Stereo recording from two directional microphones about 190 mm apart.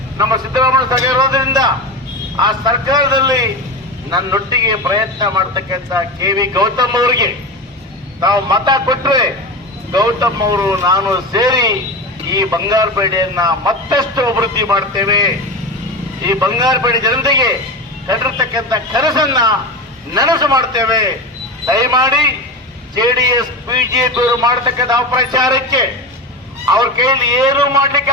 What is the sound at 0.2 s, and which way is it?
A man's voice, 20° right (ahead or behind).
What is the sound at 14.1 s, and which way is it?
A man's voice, 20° right (ahead or behind).